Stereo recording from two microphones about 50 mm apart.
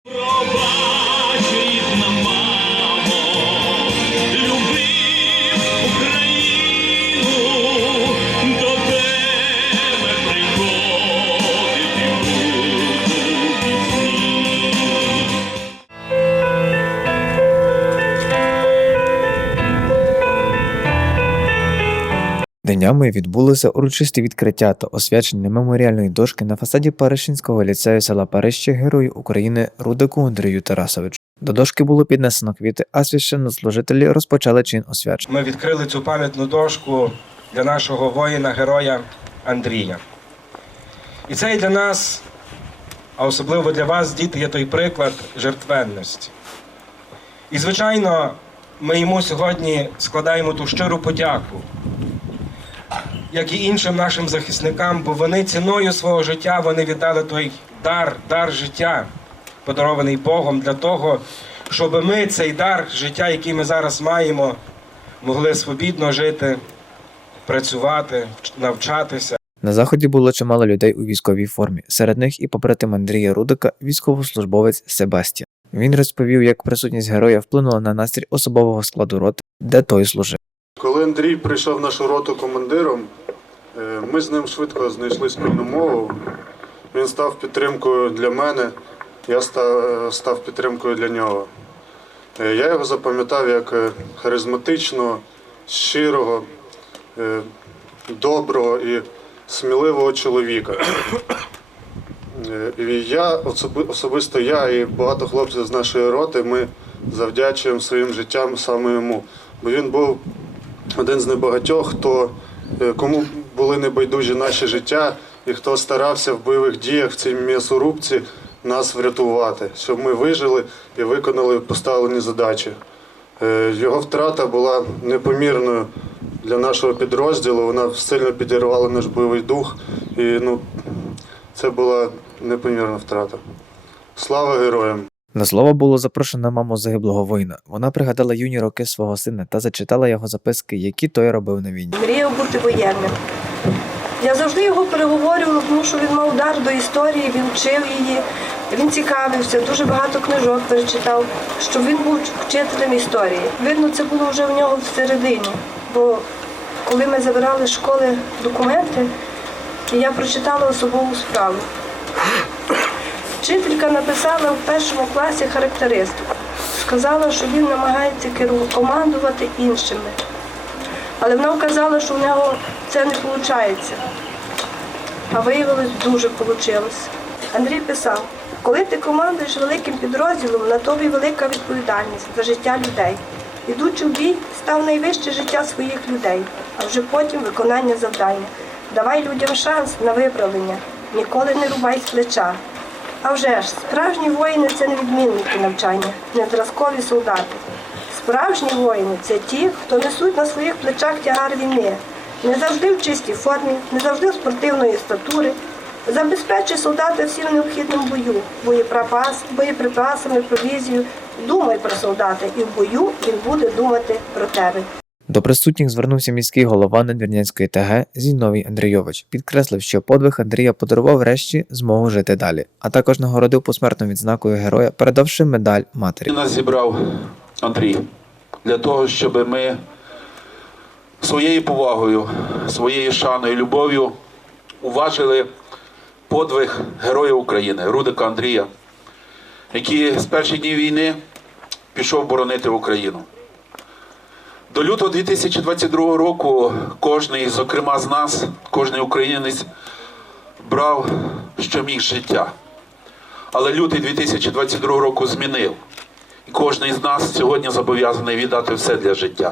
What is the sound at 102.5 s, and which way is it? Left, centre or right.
Speech, centre.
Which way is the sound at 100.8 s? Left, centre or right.
Centre.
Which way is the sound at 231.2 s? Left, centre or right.
Centre.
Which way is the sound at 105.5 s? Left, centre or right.
Centre.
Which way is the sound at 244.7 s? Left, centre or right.
Centre.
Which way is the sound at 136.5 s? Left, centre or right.
Centre.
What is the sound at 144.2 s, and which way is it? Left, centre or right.
Speech, centre.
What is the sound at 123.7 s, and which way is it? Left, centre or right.
Speech, centre.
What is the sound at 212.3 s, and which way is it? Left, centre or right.
Speech, centre.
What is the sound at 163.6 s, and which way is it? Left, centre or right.
Speech, centre.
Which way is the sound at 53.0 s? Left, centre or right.
Centre.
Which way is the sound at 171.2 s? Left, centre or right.
Centre.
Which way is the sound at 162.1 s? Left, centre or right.
Centre.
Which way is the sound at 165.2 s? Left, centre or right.
Centre.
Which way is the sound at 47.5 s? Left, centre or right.
Centre.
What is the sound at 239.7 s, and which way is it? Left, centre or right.
A man's voice, centre.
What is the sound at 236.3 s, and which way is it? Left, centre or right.
A man's voice, centre.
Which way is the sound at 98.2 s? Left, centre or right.
Centre.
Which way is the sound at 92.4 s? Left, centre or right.
Centre.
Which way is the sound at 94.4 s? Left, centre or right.
Centre.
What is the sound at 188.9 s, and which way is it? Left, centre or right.
A woman's voice, centre.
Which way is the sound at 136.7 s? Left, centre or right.
Centre.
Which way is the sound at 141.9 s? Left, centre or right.
Centre.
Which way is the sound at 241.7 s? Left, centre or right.
Centre.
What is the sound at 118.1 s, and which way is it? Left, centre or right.
Speech, centre.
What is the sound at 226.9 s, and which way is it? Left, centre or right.
A man's voice, left.